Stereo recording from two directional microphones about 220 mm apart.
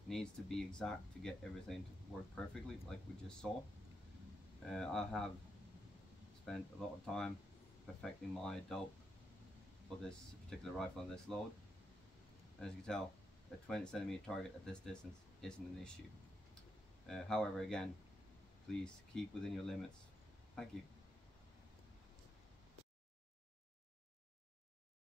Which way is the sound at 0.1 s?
Centre (ahead or behind).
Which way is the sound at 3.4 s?
Centre (ahead or behind).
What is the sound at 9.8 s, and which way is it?
Speech, centre (ahead or behind).